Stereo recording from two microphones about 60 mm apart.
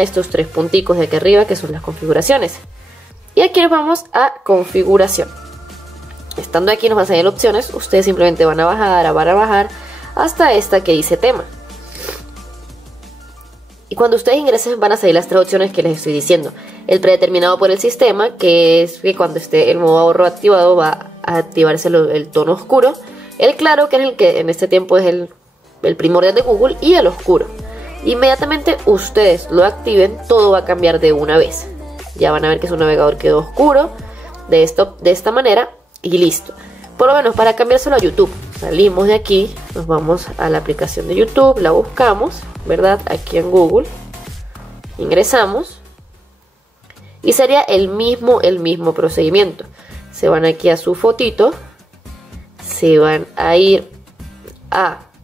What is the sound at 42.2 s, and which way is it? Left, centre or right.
A woman's voice, centre.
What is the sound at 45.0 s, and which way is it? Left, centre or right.
A woman's voice, centre.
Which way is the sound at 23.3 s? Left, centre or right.
Centre.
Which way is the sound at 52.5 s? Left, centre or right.
Centre.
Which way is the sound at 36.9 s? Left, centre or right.
Right.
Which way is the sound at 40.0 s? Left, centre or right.
Centre.